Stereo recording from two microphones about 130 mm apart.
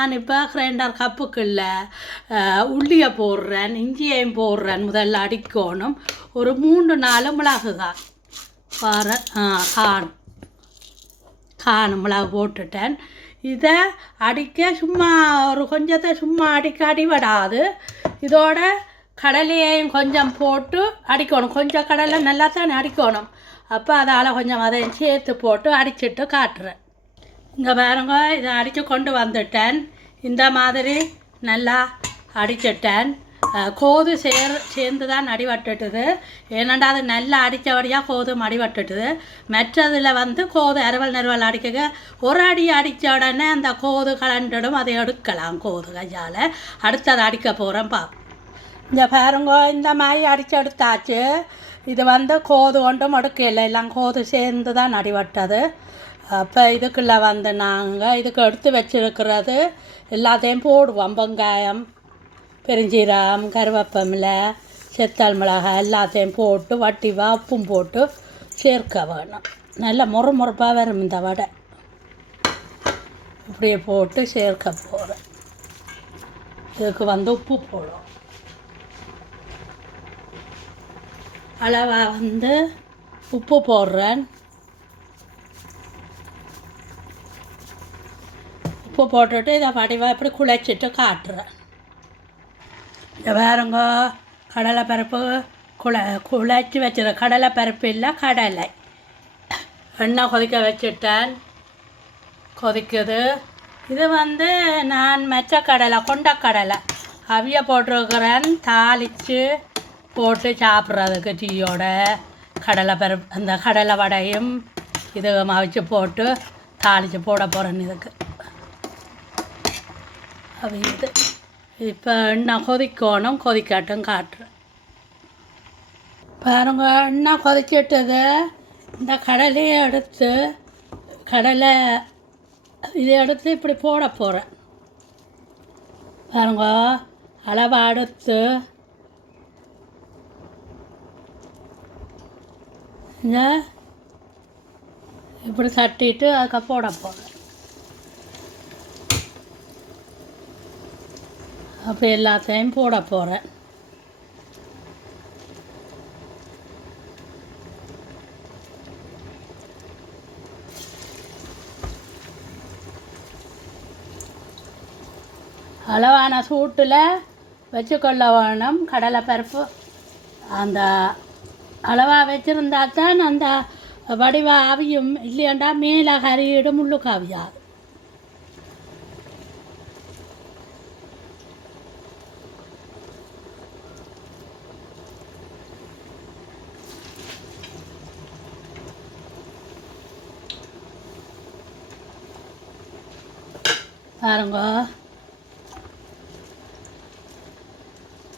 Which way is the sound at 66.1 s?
30° right (ahead or behind).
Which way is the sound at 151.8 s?
40° right (ahead or behind).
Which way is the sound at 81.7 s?
90° right.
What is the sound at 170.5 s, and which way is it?
Speech, 15° right (ahead or behind).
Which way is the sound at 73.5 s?
30° right (ahead or behind).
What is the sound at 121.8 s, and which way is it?
Speech, 10° right (ahead or behind).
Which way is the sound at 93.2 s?
20° right (ahead or behind).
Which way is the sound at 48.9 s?
30° right (ahead or behind).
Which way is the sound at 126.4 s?
35° right (ahead or behind).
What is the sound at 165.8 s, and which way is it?
A woman's voice, 30° right (ahead or behind).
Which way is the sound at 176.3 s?
45° right (ahead or behind).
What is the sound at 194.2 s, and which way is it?
Speech, 35° right (ahead or behind).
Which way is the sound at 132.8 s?
50° right (ahead or behind).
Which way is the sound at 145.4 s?
40° right (ahead or behind).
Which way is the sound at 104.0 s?
15° right (ahead or behind).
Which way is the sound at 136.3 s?
45° right (ahead or behind).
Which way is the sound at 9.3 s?
Centre (ahead or behind).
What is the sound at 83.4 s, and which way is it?
Speech, 40° right (ahead or behind).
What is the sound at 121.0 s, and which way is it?
Cutlery, 5° right (ahead or behind).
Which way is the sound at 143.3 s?
50° right (ahead or behind).